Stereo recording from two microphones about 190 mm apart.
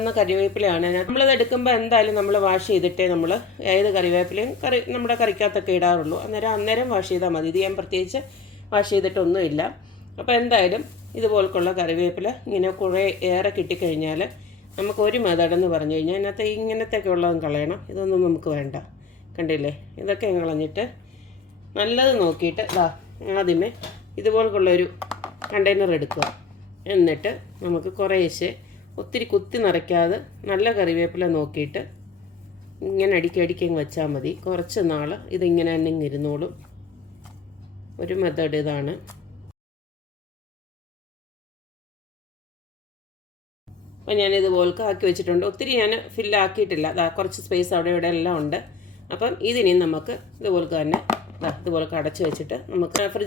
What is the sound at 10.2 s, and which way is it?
Speech, 35° left (ahead or behind).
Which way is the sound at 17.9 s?
45° left (ahead or behind).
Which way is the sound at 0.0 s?
35° left (ahead or behind).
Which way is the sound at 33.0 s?
45° left (ahead or behind).